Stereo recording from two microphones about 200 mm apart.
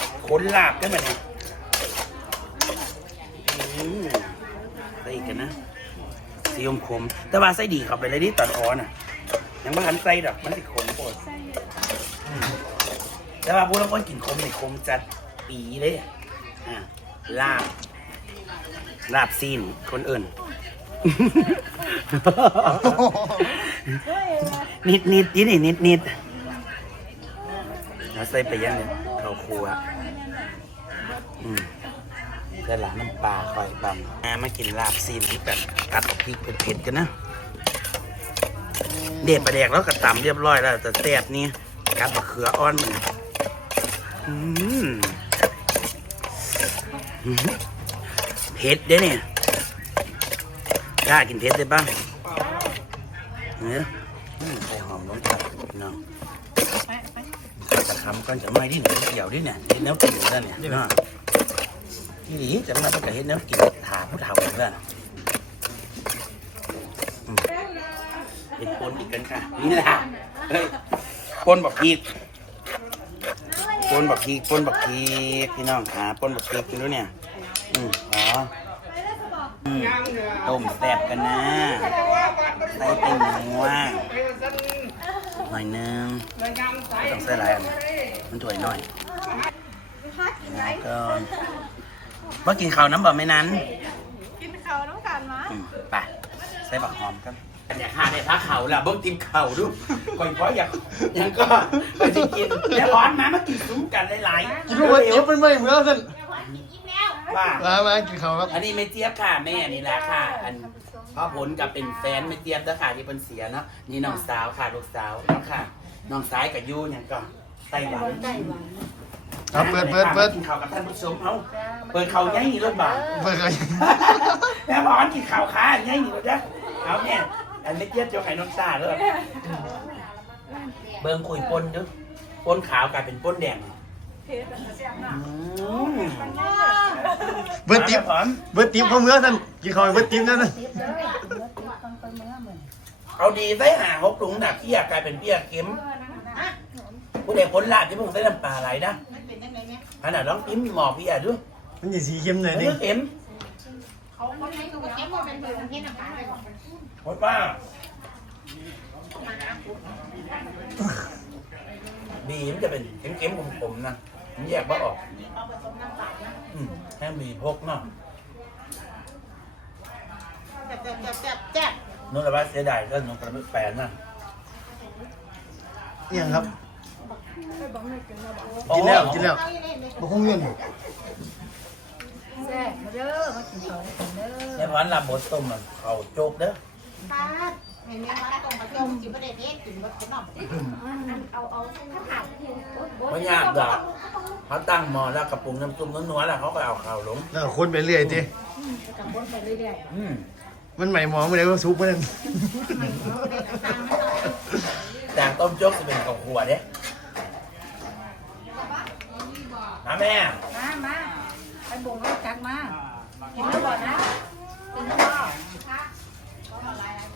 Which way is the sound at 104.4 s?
10° right (ahead or behind).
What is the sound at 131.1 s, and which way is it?
A man's voice, 5° left (ahead or behind).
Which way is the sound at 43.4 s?
5° left (ahead or behind).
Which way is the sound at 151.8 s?
15° right (ahead or behind).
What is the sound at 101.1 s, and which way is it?
A woman's voice, 20° left (ahead or behind).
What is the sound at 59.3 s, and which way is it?
Speech, 15° left (ahead or behind).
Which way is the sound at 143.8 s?
15° left (ahead or behind).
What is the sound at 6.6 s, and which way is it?
Speech, 5° left (ahead or behind).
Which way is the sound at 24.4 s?
20° right (ahead or behind).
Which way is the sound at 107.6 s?
Centre (ahead or behind).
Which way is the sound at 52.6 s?
5° left (ahead or behind).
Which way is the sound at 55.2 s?
Centre (ahead or behind).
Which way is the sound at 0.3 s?
Centre (ahead or behind).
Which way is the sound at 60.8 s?
Centre (ahead or behind).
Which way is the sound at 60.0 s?
Centre (ahead or behind).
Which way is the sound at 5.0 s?
Centre (ahead or behind).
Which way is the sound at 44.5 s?
Centre (ahead or behind).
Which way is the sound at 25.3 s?
Centre (ahead or behind).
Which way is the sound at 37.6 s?
5° left (ahead or behind).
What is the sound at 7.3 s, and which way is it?
Speech, 15° left (ahead or behind).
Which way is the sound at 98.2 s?
15° left (ahead or behind).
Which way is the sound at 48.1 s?
5° left (ahead or behind).